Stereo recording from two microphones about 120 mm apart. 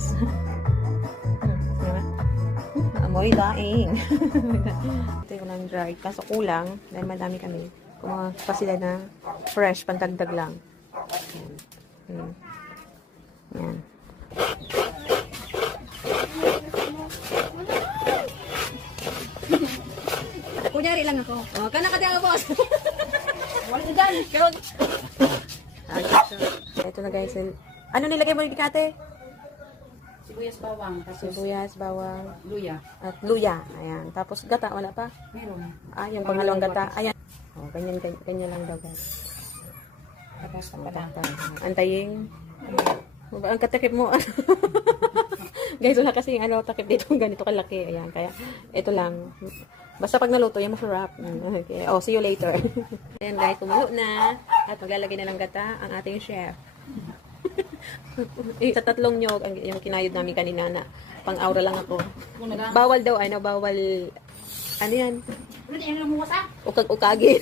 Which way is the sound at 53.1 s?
80° left.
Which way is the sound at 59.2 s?
40° left (ahead or behind).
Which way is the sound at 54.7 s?
75° left (ahead or behind).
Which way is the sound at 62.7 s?
45° left (ahead or behind).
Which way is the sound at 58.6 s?
60° left (ahead or behind).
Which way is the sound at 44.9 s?
45° left (ahead or behind).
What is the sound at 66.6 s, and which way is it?
Speech, 25° left (ahead or behind).